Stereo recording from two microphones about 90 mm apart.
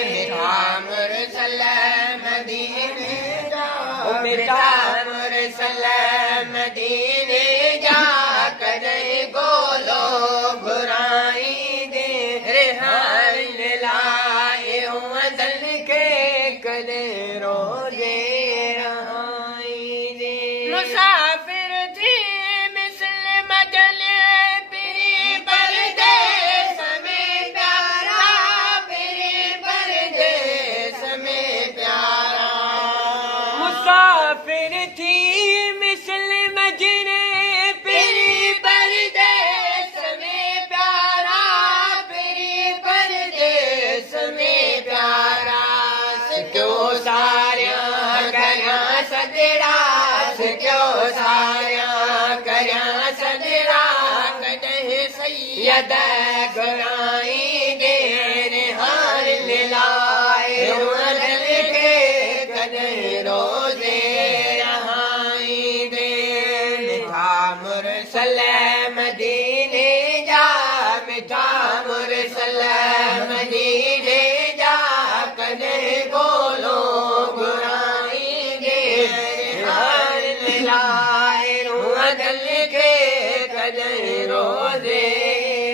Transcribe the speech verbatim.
मिठा मुरसला मदीने जाओ, मिठा मुरसला मदीने जा कर गोलो बुराई दे रिहाई लाए वजन के कदे रोजे रहाई दे। मुसाफिर थी मिसल मजल पिरी परदेस में प्यारा, पिरी परदेस में प्यारा। मुसाफिर थी मिसल मजल पिरी परदेस में प्यारा, पिरी परदेस में प्यारा। क्यों सारिया करया सदरा, क्यों सारिया करया सदरा, कदे सैयद गुनाई दे हार लाए वदन के कदे रोजे रहाई दे। मिठा मुरसला मदीने जा, मिठा मुरसला मदीने जा कदे गोलो बुराई दे हार लाए वदन के कदे रोजे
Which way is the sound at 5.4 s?
30° right (ahead or behind).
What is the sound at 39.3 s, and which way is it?
Child singing, 75° right (ahead or behind).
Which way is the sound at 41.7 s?
60° right (ahead or behind).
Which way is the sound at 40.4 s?
65° right (ahead or behind).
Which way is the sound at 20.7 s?
15° right (ahead or behind).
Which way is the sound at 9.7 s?
45° right (ahead or behind).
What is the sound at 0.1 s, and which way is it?
Chant, 35° right (ahead or behind).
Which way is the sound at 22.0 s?
10° right (ahead or behind).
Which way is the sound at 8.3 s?
40° right (ahead or behind).